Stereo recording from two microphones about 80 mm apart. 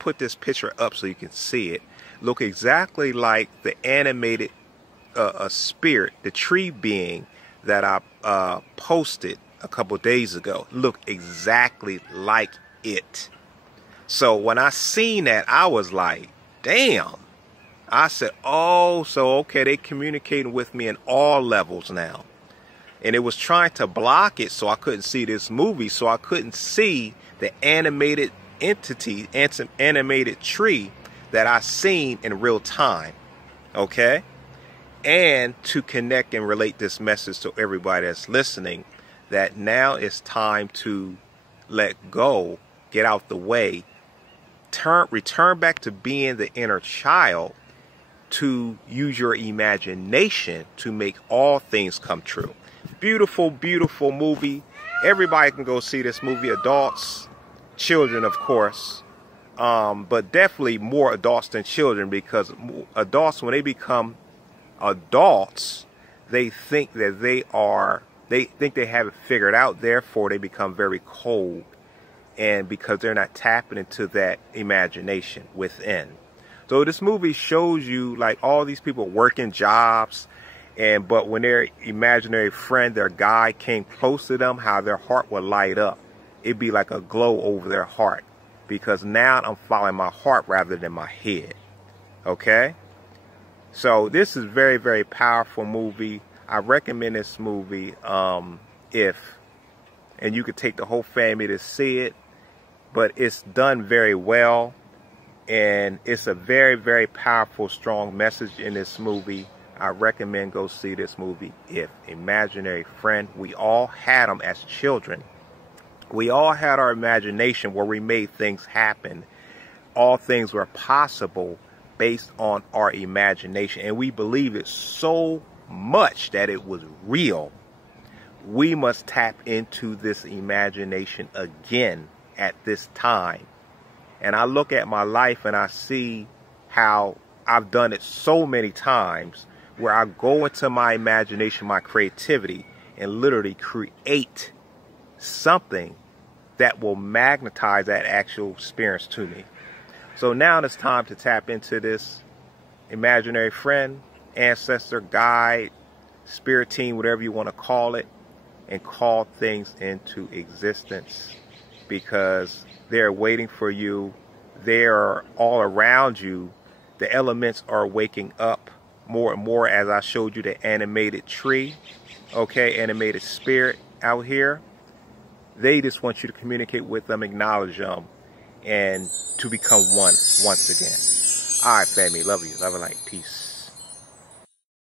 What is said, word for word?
put this picture up so you can see it, look exactly like the animated uh, a spirit, the tree being that I uh, posted a couple days ago. Look exactly like it. So when I seen that, I was like, damn. I said, oh, so okay, they communicating with me in all levels now. And it was trying to block it so I couldn't see this movie, so I couldn't see the animated entity, animated tree that I seen in real time. Okay? And to connect and relate this message to everybody that's listening, that now it's time to let go, get out the way, turn, return back to being the inner child, to use your imagination to make all things come true. Beautiful, beautiful movie. Everybody can go see this movie. Adults, children, of course. Um, but definitely more adults than children, because adults, when they become adults, they think that they are, they think they have it figured out. Therefore, they become very cold. And because they're not tapping into that imagination within. So this movie shows you like all these people working jobs, and but when their imaginary friend, their guy, came close to them, how their heart would light up. It'd be like a glow over their heart, because now I'm following my heart rather than my head. Okay? So this is very, very powerful movie. I recommend this movie um, if, and you could take the whole family to see it, but it's done very well. And it's a very, very powerful, strong message in this movie. I recommend go see this movie, If. Imaginary Friend. We all had them as children. We all had our imagination where we made things happen. All things were possible based on our imagination. And we believed it so much that it was real. We must tap into this imagination again at this time. And I look at my life and I see how I've done it so many times, where I go into my imagination, my creativity, and literally create something that will magnetize that actual experience to me. So now it's time to tap into this imaginary friend, ancestor, guide, spirit team, whatever you want to call it, and call things into existence, because they're waiting for you. They're all around you. The elements are waking up more and more, as I showed you the animated tree, okay, animated spirit out here. They just want you to communicate with them, acknowledge them, and to become one once again. All right, family. Love you. Love and light. Peace.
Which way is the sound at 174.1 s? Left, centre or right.
Left.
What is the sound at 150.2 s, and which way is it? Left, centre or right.
Speech, left.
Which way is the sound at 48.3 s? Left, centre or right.
Left.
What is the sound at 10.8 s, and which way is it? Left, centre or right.
Speech, centre.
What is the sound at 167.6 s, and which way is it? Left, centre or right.
Speech, centre.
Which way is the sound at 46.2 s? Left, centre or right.
Centre.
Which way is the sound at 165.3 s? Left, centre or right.
Left.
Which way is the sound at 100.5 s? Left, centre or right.
Centre.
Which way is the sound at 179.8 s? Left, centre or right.
Left.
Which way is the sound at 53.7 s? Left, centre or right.
Centre.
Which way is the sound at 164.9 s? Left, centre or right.
Centre.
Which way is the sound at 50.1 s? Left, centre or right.
Centre.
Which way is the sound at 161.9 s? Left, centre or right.
Left.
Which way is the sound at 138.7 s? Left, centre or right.
Left.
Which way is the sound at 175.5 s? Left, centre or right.
Left.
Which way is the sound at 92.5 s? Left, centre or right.
Centre.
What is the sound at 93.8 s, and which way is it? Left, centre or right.
Speech, left.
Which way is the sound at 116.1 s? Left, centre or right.
Left.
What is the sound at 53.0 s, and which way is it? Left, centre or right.
Speech, centre.